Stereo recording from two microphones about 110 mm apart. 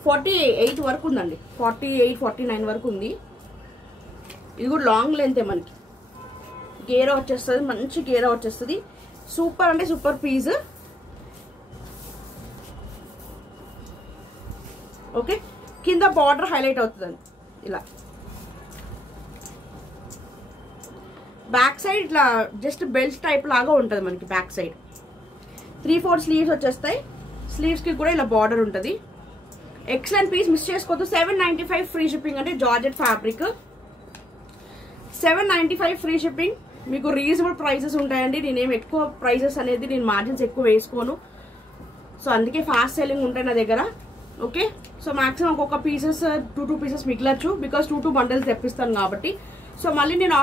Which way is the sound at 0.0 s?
25° right (ahead or behind).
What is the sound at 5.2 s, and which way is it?
Speech, 10° left (ahead or behind).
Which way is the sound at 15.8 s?
15° left (ahead or behind).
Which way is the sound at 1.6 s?
20° left (ahead or behind).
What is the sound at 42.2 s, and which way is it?
A woman's voice, 15° left (ahead or behind).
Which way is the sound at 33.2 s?
15° left (ahead or behind).